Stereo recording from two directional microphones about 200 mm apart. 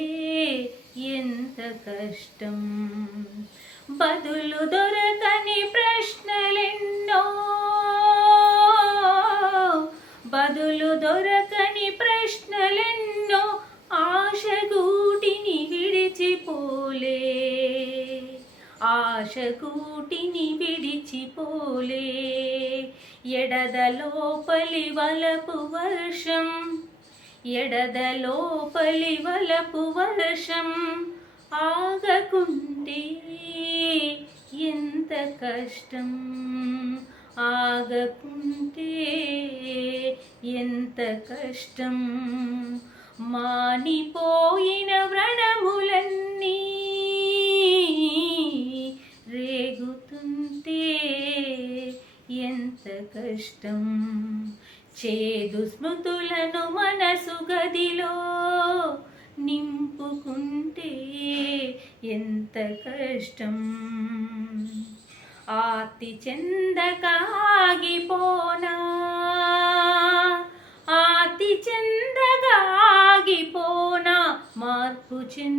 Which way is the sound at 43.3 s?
Centre (ahead or behind).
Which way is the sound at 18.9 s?
Centre (ahead or behind).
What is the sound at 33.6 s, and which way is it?
A woman's voice, centre (ahead or behind).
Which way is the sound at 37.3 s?
Centre (ahead or behind).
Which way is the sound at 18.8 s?
5° right (ahead or behind).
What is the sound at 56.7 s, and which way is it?
Singing, centre (ahead or behind).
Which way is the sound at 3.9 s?
Centre (ahead or behind).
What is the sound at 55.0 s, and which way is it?
Music, centre (ahead or behind).